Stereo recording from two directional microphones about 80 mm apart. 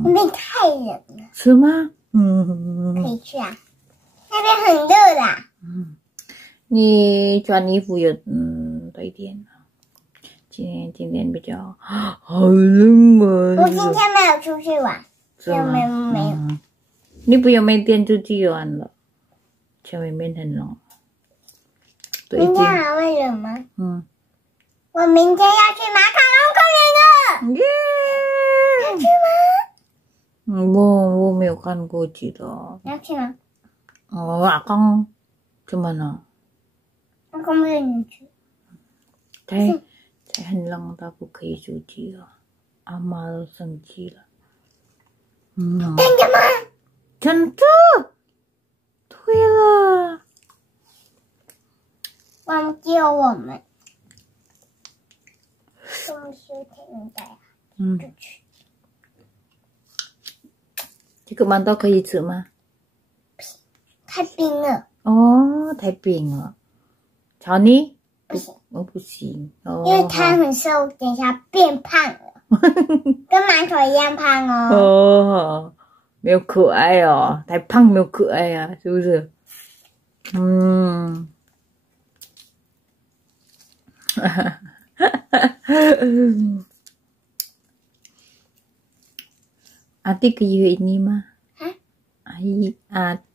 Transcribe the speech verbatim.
那边太冷了。是吗？嗯，可以去啊。那边很热啦。嗯，你穿衣服有嗯多一点。今天今天比较好冷啊。我今天没有出去玩，就没没有。嗯、你不要每天出去玩了，在外面很冷。明天还会冷吗？嗯。我明天要去马卡龙公园了。耶！要去吗？嗯，我我没有看过去的。要去吗？哦，阿公去吗呢？阿公不让你去。在在很冷，他不可以出去了。阿妈都生气了。嗯。真的吗？真的。对了。忘记了我们。中秋天的呀。嗯。这个馒头可以吃吗？太冰了。哦，太冰了。乔尼？不行，我不行。哦，因为他很瘦，等一下变胖了，跟馒头一样胖哦。哦，没有可爱哦，太胖没有可爱啊，是不是？嗯。哈哈哈。Adik ke ini mah? Hah? Adik.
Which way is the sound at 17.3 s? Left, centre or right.
Right.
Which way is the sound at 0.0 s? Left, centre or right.
Left.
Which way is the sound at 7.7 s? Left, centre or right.
Right.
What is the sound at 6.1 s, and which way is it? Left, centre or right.
Speech, right.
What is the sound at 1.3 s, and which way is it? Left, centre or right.
Speech, right.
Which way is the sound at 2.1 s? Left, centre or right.
Right.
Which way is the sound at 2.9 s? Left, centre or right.
Left.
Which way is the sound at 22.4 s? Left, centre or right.
Left.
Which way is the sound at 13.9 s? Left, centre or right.
Left.